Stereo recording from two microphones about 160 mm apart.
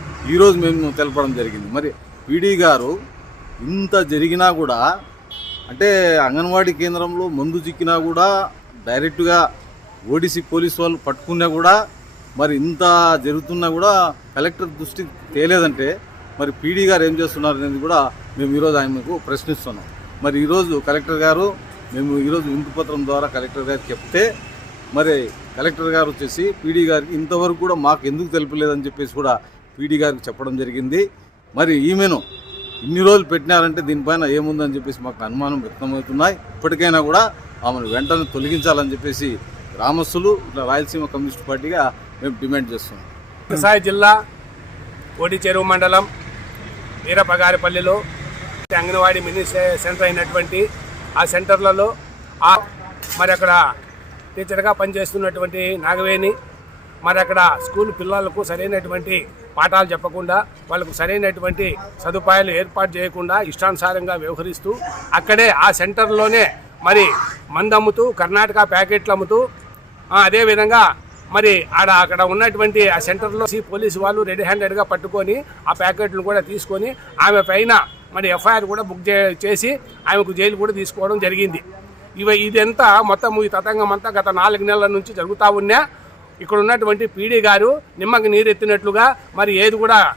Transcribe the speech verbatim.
ఈరోజు మేము తెలపడం జరిగింది. మరి పీడీ గారు ఇంత జరిగినా కూడా అంటే అంగన్వాడీ కేంద్రంలో మందు చిక్కినా కూడా డైరెక్ట్గా ఓడిసి పోలీసు వాళ్ళు పట్టుకున్నా కూడా మరి ఇంత జరుగుతున్నా కూడా కలెక్టర్ దృష్టికి తేలేదంటే మరి పీడీ గారు ఏం చేస్తున్నారు అనేది కూడా మేము ఈరోజు ఆయనకు ప్రశ్నిస్తున్నాం. మరి ఈరోజు కలెక్టర్ గారు మేము ఈరోజు వినతిపత్రం ద్వారా కలెక్టర్ గారికి చెప్తే మరి కలెక్టర్ గారు వచ్చేసి పీడీ గారికి ఇంతవరకు కూడా మాకు ఎందుకు తెలిపలేదని చెప్పేసి కూడా పీడీ గారికి చెప్పడం జరిగింది. మరి ఈమెను ఇన్ని రోజులు పెట్టినారంటే దీనిపైన ఏముందని చెప్పేసి మాకు అనుమానం వ్యక్తమవుతున్నాయి. ఇప్పటికైనా కూడా ఆమెను వెంటనే తొలగించాలని చెప్పేసి గ్రామస్తులు ఇట్లా రాయలసీమ కమ్యూనిస్ట్ పార్టీగా మేము డిమాండ్ చేస్తున్నాం. సత్యసాయి జిల్లా కోడి చెరువు మండలం వీరపగారిపల్లిలో అంగన్వాడీ మినీ సెంటర్ అయినటువంటి ఆ సెంటర్లలో ఆ మరి అక్కడ టీచర్గా పనిచేస్తున్నటువంటి నాగవేణి మరి అక్కడ స్కూల్ పిల్లలకు సరైనటువంటి పాఠాలు చెప్పకుండా వాళ్ళకు సరైనటువంటి సదుపాయాలు ఏర్పాటు చేయకుండా ఇష్టానుసారంగా వ్యవహరిస్తూ అక్కడే ఆ సెంటర్లోనే మరి మందు అమ్ముతూ కర్ణాటక ప్యాకెట్లు అమ్ముతూ అదేవిధంగా మరి ఆడ అక్కడ ఉన్నటువంటి ఆ సెంటర్లో పోలీసు వాళ్ళు రెడీ హ్యాండెడ్గా పట్టుకొని ఆ ప్యాకెట్లను కూడా తీసుకొని ఆమె పైన మరి ఎఫ్ఐఆర్ కూడా బుక్ చేసి ఆమెకు జైలు కూడా తీసుకోవడం జరిగింది. ఇవి ఇదంతా మొత్తం ఈ తతంగం అంతా గత నాలుగు నెలల నుంచి జరుగుతూ ఉన్నా ఇక్కడ ఉన్నటువంటి పీడీ గారు నిమ్మకి నీరెత్తినట్లుగా మరి ఏది కూడా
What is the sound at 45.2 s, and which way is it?
A man's voice, 15° right (ahead or behind).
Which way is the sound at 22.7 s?
25° left (ahead or behind).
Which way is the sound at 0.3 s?
20° left (ahead or behind).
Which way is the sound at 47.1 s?
15° right (ahead or behind).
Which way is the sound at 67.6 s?
10° right (ahead or behind).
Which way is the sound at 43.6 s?
15° right (ahead or behind).